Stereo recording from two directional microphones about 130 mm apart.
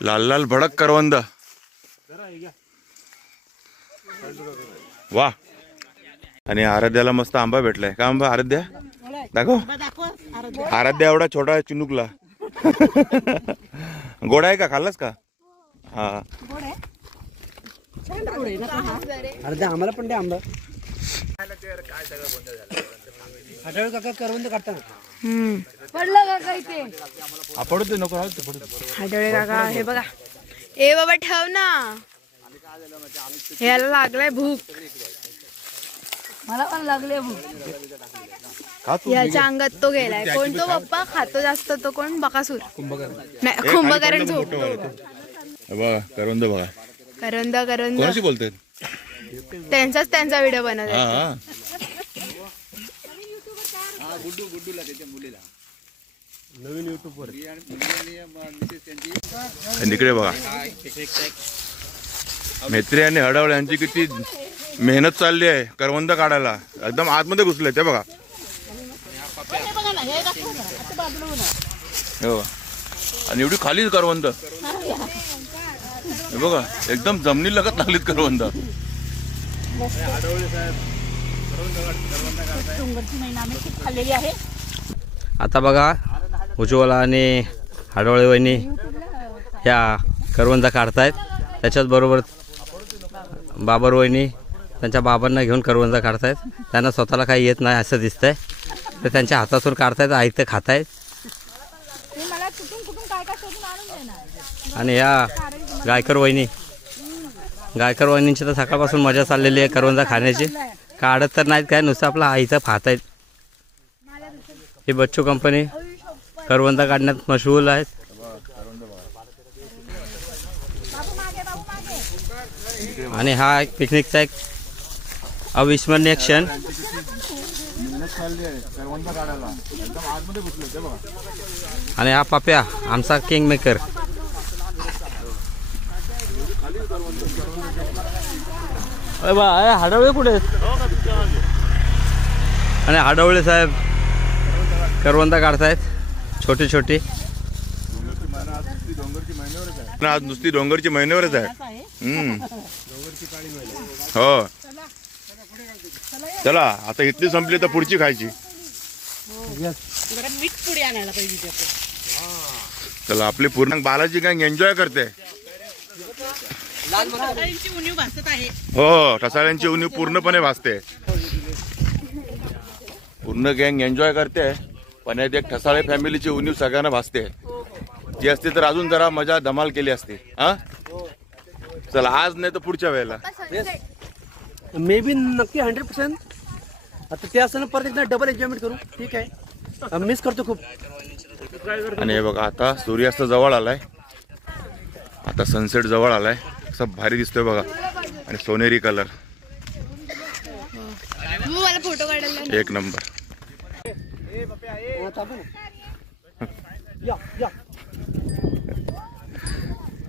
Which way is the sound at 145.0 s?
5° left (ahead or behind).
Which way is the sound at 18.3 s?
40° right (ahead or behind).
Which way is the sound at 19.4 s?
90° right.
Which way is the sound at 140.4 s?
Centre (ahead or behind).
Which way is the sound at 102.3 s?
15° right (ahead or behind).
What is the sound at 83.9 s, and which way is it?
Speech, centre (ahead or behind).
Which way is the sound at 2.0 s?
70° left (ahead or behind).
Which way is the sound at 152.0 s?
25° right (ahead or behind).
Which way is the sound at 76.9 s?
5° left (ahead or behind).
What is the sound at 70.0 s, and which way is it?
Snake, 15° left (ahead or behind).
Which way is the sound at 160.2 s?
90° right.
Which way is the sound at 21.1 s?
10° right (ahead or behind).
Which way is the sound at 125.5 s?
5° left (ahead or behind).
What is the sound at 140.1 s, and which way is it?
Speech, 20° left (ahead or behind).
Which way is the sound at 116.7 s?
10° left (ahead or behind).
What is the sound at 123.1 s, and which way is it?
Speech, centre (ahead or behind).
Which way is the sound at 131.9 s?
10° left (ahead or behind).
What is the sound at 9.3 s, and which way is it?
Speech, 15° right (ahead or behind).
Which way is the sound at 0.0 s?
10° right (ahead or behind).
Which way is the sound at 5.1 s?
45° right (ahead or behind).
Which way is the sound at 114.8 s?
10° left (ahead or behind).